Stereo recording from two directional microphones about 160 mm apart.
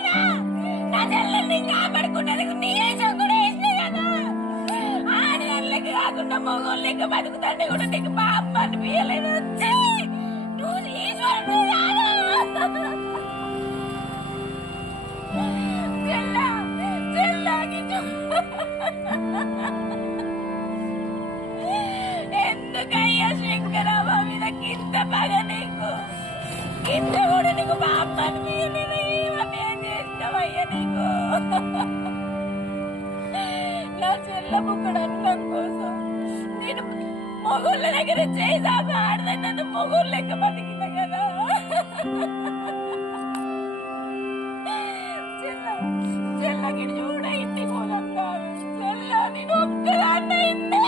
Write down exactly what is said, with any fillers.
నా చెల్లెల్ని కాపాడుకున్నందుకు నీ వేషం కూడా వేసినా కదా. ఆడవాళ్ళకి కాకుండా మగోళ్ళకి బతుకుతాంటే కూడా నీకు మా అమ్మ అనిపించలేదు. వచ్చి నువ్వు ఈశ్వరుడు చెల్లా చెల్లాకి ఎందుకయ్యా శంకరమ్మ మీద కింద పగ నీకు? కింద కూడా నీకు మా అమ్మ అనిపించలేదు. ఇవన్నీ ఏం చేస్తావయ్యా నీకు? నా చెల్ల బుక్కడ అన్నం కోసం నేను మొగుళ్ళ దగ్గర చేసాను. ఆడదని నన్ను మొగుళ్ళు లెక్క బతికిన కదా. చెల్ల చెల్లకి చూడ ఇంటికి పోదంతా. చెల్ల నేను ఒక్కదాన్ని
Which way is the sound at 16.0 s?
30° left (ahead or behind).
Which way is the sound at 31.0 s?
40° left (ahead or behind).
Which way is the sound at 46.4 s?
30° left (ahead or behind).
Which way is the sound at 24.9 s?
40° left (ahead or behind).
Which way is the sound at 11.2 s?
35° left (ahead or behind).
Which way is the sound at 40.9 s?
40° left (ahead or behind).